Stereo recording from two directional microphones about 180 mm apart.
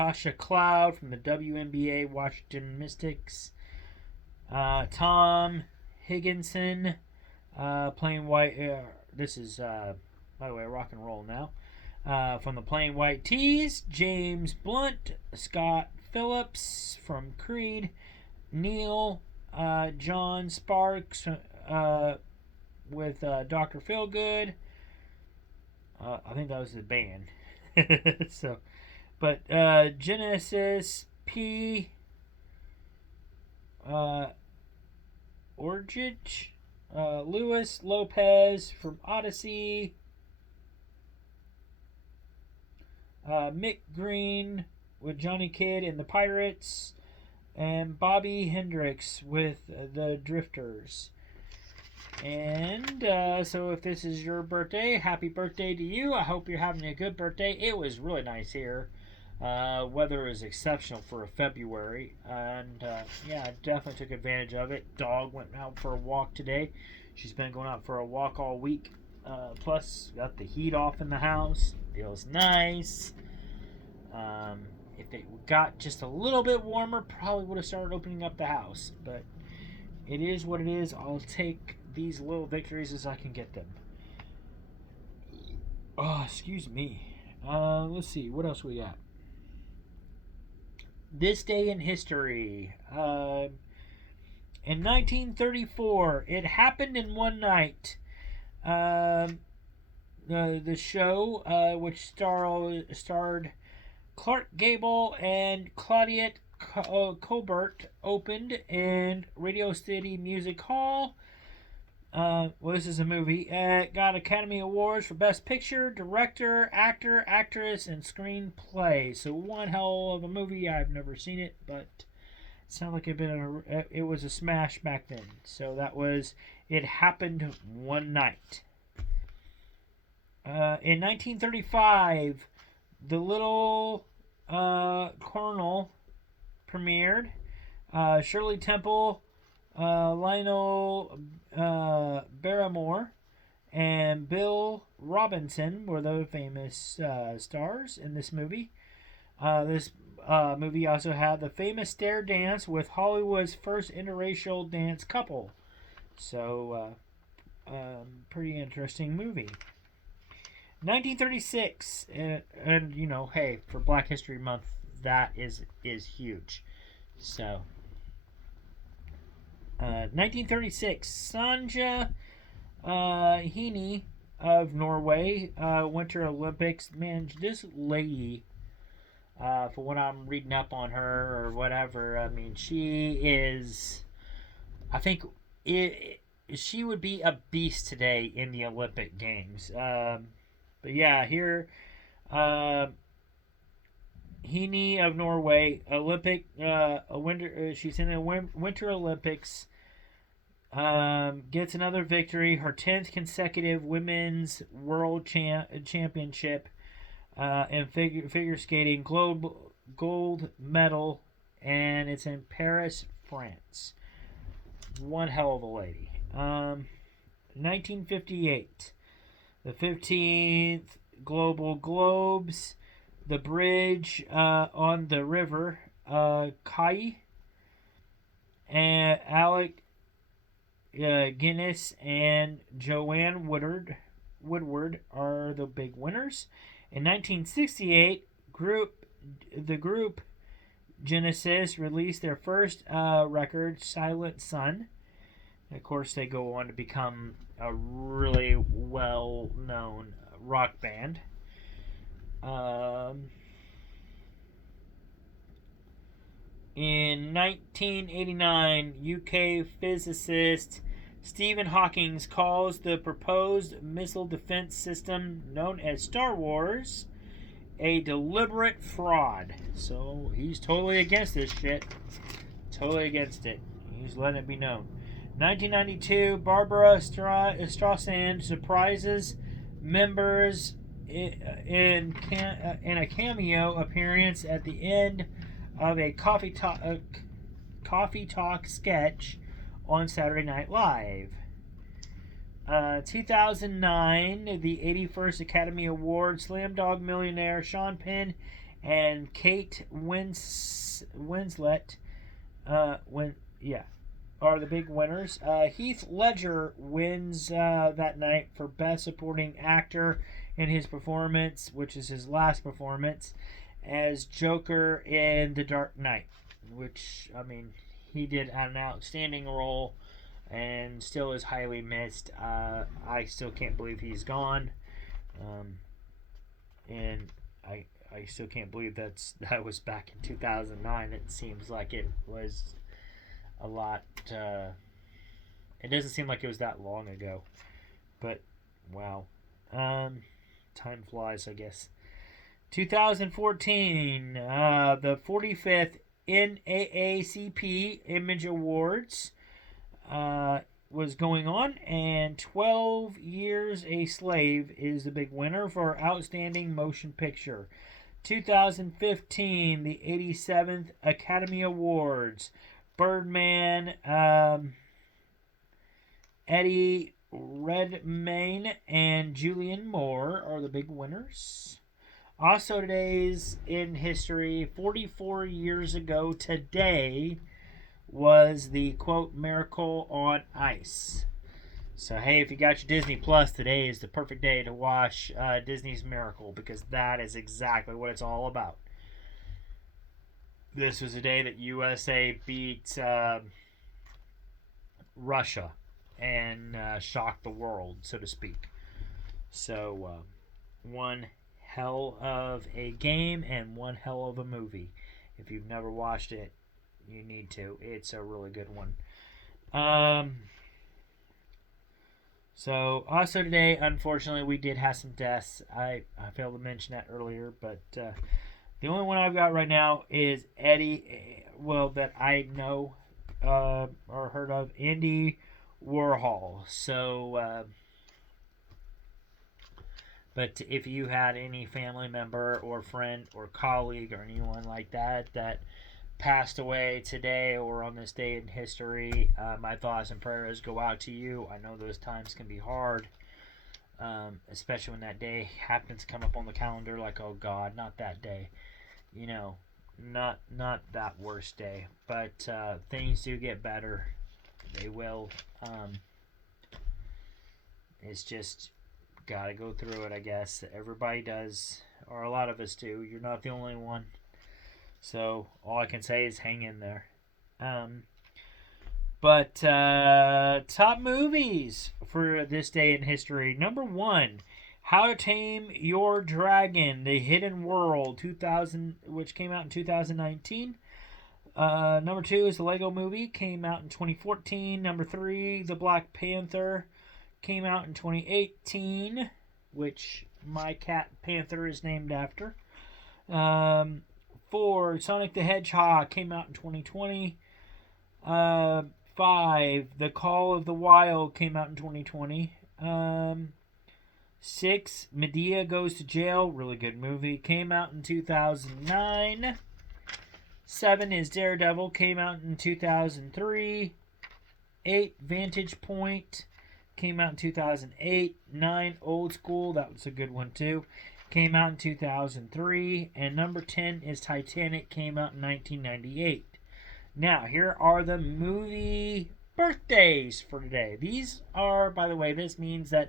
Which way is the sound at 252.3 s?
10° right (ahead or behind).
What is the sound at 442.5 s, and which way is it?
Speech, 15° right (ahead or behind).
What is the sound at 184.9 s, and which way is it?
Speech, 25° right (ahead or behind).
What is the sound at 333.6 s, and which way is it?
Speech, 25° right (ahead or behind).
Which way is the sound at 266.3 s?
5° right (ahead or behind).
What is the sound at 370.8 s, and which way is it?
Speech, 20° right (ahead or behind).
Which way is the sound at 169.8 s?
20° right (ahead or behind).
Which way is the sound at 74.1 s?
25° right (ahead or behind).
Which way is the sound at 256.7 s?
10° right (ahead or behind).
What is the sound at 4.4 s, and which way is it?
Speech, 20° right (ahead or behind).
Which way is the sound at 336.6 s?
20° right (ahead or behind).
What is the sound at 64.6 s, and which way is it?
Speech, 15° right (ahead or behind).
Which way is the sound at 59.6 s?
25° right (ahead or behind).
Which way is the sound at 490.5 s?
25° right (ahead or behind).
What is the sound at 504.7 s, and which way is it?
Speech, 20° right (ahead or behind).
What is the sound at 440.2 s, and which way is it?
Speech, 30° right (ahead or behind).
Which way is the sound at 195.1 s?
20° right (ahead or behind).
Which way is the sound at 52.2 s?
15° right (ahead or behind).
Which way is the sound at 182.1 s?
15° right (ahead or behind).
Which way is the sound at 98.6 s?
15° right (ahead or behind).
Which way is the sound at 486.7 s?
20° right (ahead or behind).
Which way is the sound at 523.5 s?
35° right (ahead or behind).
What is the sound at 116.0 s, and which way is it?
Speech, 20° right (ahead or behind).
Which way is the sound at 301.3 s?
20° right (ahead or behind).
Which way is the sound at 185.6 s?
25° right (ahead or behind).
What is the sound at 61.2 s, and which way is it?
Speech, 15° right (ahead or behind).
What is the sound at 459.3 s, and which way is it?
Speech, 15° right (ahead or behind).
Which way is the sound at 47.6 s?
15° right (ahead or behind).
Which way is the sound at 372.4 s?
20° right (ahead or behind).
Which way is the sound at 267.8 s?
10° right (ahead or behind).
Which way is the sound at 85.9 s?
15° right (ahead or behind).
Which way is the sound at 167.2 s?
30° right (ahead or behind).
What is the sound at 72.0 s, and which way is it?
Speech, 30° right (ahead or behind).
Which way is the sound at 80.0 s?
20° right (ahead or behind).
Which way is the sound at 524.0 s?
20° right (ahead or behind).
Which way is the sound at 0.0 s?
20° right (ahead or behind).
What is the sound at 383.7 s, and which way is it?
Speech, 30° right (ahead or behind).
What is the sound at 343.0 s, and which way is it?
Speech, 20° right (ahead or behind).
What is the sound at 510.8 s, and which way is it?
Speech, 20° right (ahead or behind).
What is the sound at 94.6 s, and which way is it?
Speech, 15° right (ahead or behind).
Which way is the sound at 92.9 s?
20° right (ahead or behind).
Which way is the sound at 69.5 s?
15° right (ahead or behind).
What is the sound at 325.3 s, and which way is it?
Speech, 20° right (ahead or behind).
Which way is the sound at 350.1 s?
15° right (ahead or behind).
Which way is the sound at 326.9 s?
15° right (ahead or behind).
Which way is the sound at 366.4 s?
20° right (ahead or behind).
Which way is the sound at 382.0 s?
25° right (ahead or behind).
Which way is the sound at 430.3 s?
15° right (ahead or behind).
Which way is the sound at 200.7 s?
20° right (ahead or behind).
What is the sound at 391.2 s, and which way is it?
Speech, 20° right (ahead or behind).